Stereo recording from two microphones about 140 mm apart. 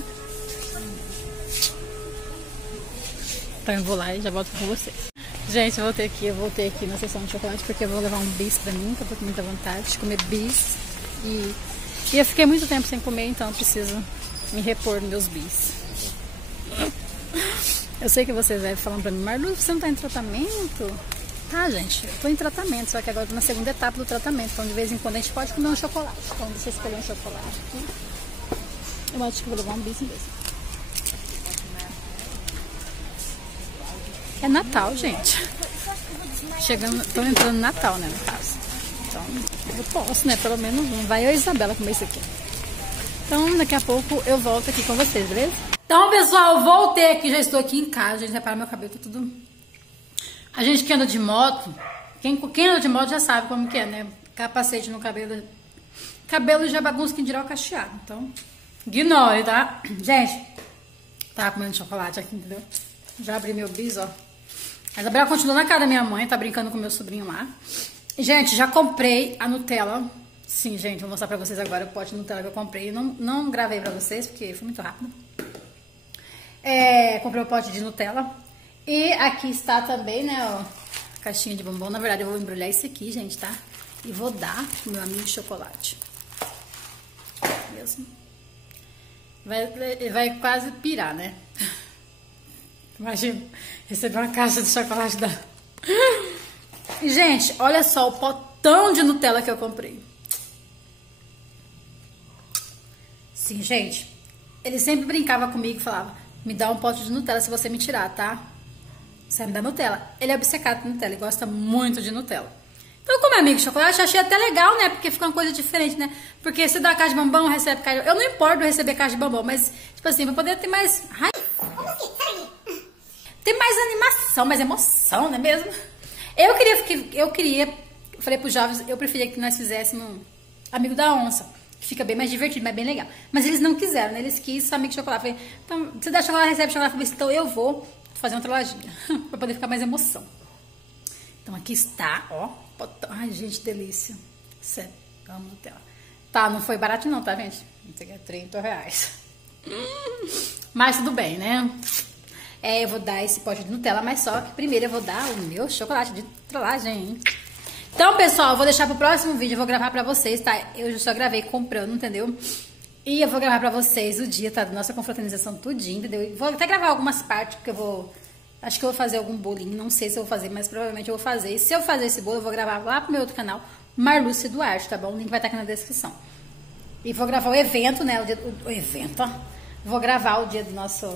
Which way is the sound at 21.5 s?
15° left (ahead or behind).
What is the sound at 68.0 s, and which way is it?
A woman's voice, 25° left (ahead or behind).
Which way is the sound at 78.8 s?
25° left (ahead or behind).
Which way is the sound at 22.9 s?
10° left (ahead or behind).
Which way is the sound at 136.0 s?
10° left (ahead or behind).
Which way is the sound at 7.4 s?
20° left (ahead or behind).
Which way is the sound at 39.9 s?
5° right (ahead or behind).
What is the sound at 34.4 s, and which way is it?
Speech, centre (ahead or behind).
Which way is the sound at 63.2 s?
10° left (ahead or behind).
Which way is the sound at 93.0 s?
5° left (ahead or behind).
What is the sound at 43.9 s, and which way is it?
Speech, 5° right (ahead or behind).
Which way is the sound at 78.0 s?
10° left (ahead or behind).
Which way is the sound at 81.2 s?
Centre (ahead or behind).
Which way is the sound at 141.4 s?
5° left (ahead or behind).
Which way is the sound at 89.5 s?
5° left (ahead or behind).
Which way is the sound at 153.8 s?
5° left (ahead or behind).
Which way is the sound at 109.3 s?
5° left (ahead or behind).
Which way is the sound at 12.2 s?
10° left (ahead or behind).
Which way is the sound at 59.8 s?
20° left (ahead or behind).